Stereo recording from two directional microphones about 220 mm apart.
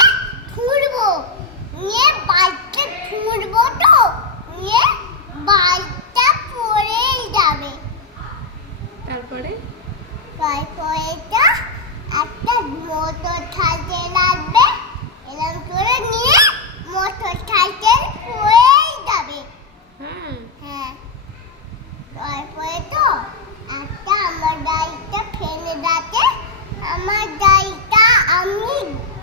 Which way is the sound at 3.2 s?
20° right (ahead or behind).